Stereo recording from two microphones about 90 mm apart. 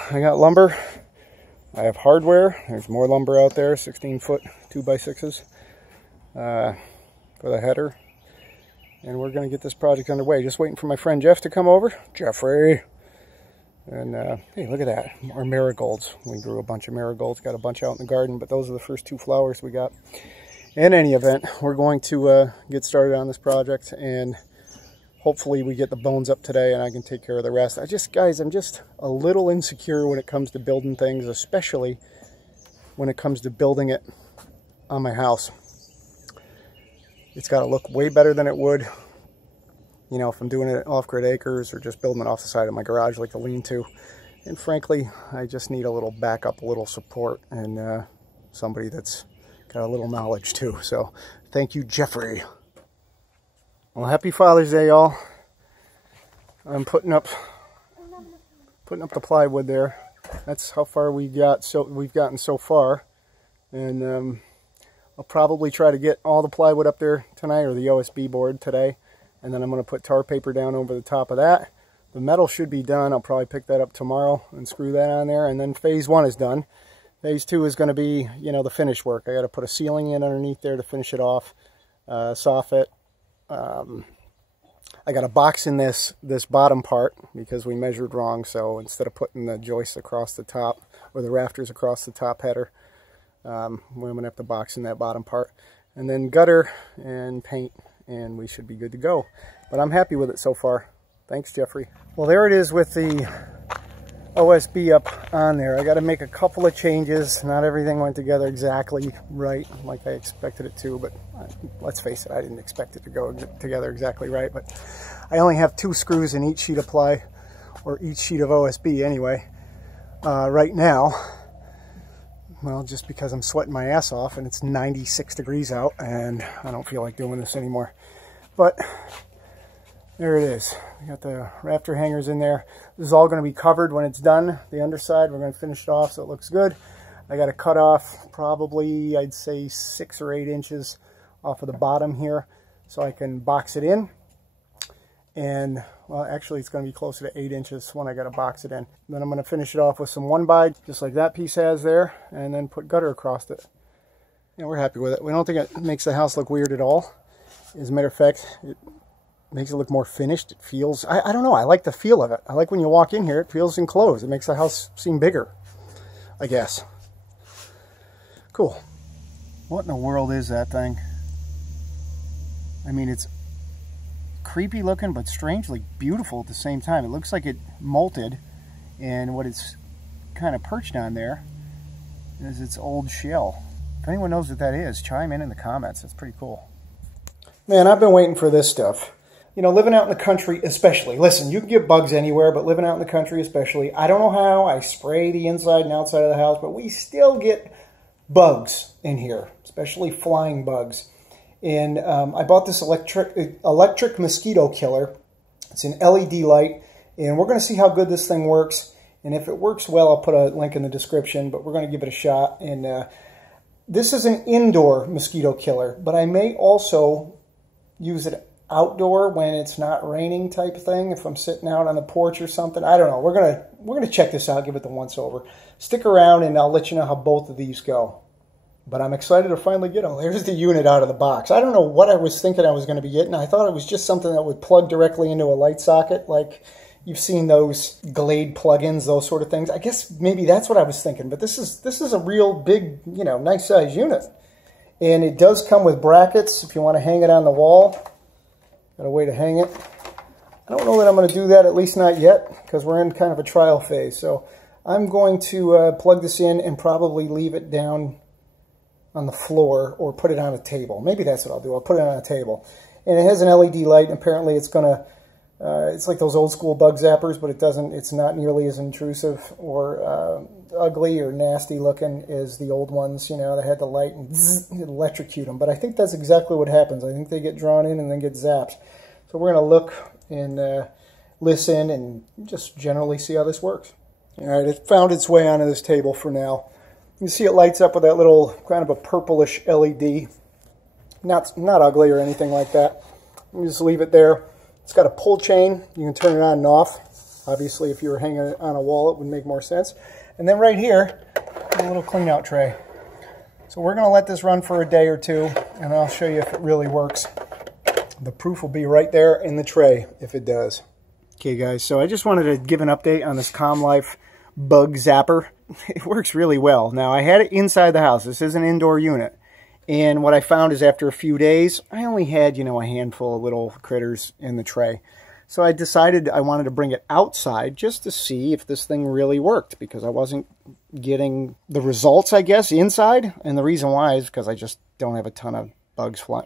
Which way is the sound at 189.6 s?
20° right (ahead or behind).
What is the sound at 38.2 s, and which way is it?
Speech, 30° left (ahead or behind).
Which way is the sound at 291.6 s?
25° right (ahead or behind).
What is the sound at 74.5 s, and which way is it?
Speech, 40° right (ahead or behind).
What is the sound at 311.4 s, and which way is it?
Speech, centre (ahead or behind).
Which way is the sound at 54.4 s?
45° right (ahead or behind).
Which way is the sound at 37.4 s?
50° left (ahead or behind).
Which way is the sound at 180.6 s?
5° right (ahead or behind).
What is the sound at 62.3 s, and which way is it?
Speech, 60° right (ahead or behind).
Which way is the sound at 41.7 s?
30° left (ahead or behind).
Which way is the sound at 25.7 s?
55° left (ahead or behind).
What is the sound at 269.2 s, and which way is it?
Speech, 35° right (ahead or behind).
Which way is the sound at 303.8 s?
15° left (ahead or behind).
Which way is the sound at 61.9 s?
40° right (ahead or behind).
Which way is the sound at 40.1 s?
40° left (ahead or behind).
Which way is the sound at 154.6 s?
15° left (ahead or behind).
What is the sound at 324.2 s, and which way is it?
Speech, 30° left (ahead or behind).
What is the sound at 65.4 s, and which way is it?
Speech, 60° right (ahead or behind).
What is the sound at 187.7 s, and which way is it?
Speech, 15° left (ahead or behind).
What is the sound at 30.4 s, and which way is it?
Speech, 60° left (ahead or behind).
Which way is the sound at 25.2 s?
65° left (ahead or behind).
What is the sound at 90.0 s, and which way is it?
Speech, 20° right (ahead or behind).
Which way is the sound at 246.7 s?
20° right (ahead or behind).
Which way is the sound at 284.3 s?
5° left (ahead or behind).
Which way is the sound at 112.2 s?
35° right (ahead or behind).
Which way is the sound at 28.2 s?
65° left (ahead or behind).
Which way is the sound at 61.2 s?
55° right (ahead or behind).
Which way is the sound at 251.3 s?
20° right (ahead or behind).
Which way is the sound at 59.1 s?
55° right (ahead or behind).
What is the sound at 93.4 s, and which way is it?
Speech, 40° right (ahead or behind).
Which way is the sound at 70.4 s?
35° right (ahead or behind).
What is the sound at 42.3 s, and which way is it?
Speech, 45° left (ahead or behind).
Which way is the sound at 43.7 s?
25° left (ahead or behind).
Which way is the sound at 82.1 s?
75° right (ahead or behind).